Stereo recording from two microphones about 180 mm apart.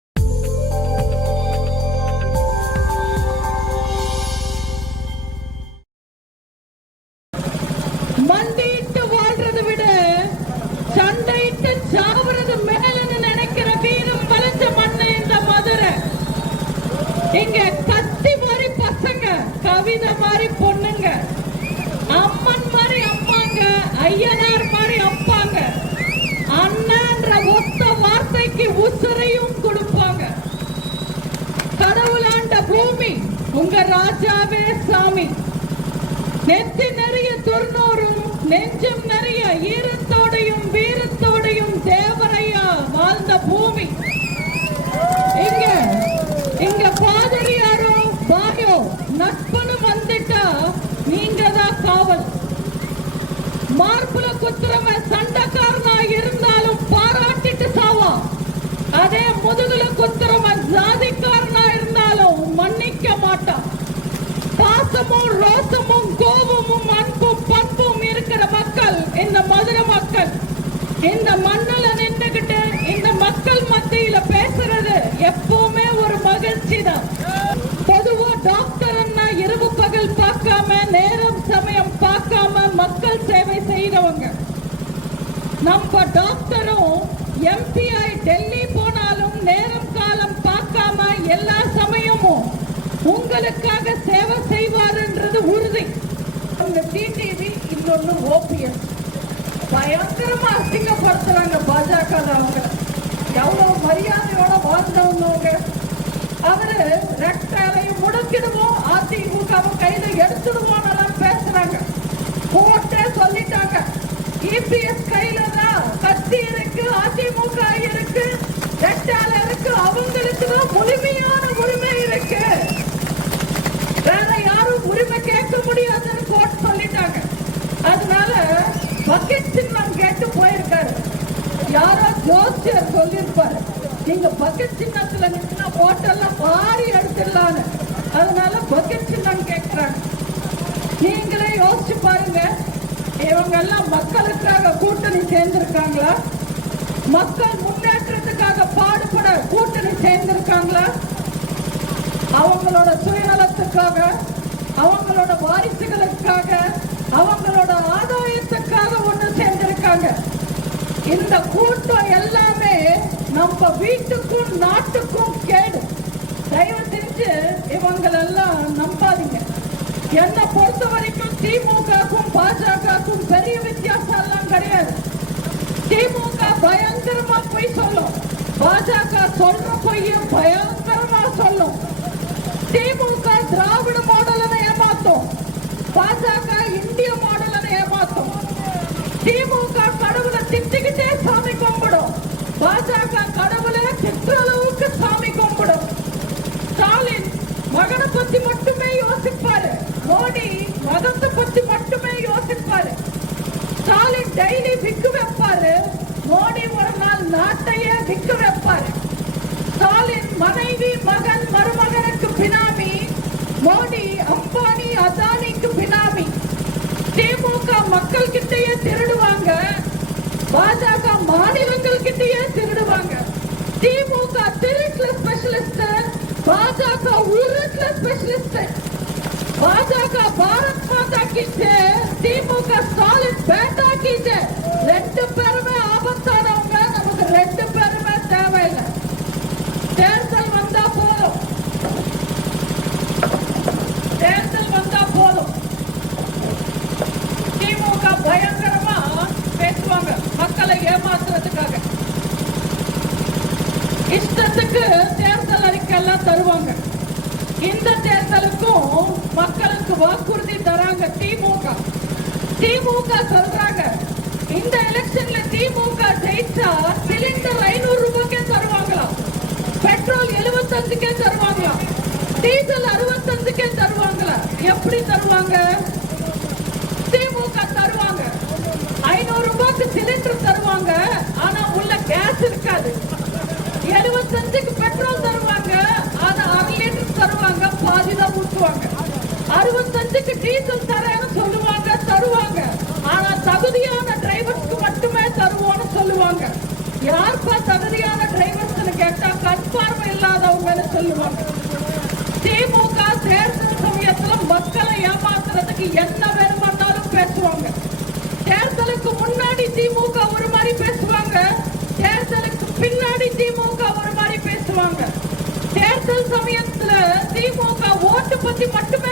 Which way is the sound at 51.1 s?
65° right (ahead or behind).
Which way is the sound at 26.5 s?
65° right (ahead or behind).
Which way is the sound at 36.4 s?
65° right (ahead or behind).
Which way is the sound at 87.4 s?
65° right (ahead or behind).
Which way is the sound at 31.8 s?
65° right (ahead or behind).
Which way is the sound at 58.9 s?
65° right (ahead or behind).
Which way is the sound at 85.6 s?
65° right (ahead or behind).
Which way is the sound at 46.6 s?
65° right (ahead or behind).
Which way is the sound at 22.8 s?
65° right (ahead or behind).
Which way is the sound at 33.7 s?
65° right (ahead or behind).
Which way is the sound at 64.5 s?
65° right (ahead or behind).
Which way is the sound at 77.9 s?
65° right (ahead or behind).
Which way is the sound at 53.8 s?
65° right (ahead or behind).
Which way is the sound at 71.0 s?
65° right (ahead or behind).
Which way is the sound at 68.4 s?
65° right (ahead or behind).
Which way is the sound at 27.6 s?
65° right (ahead or behind).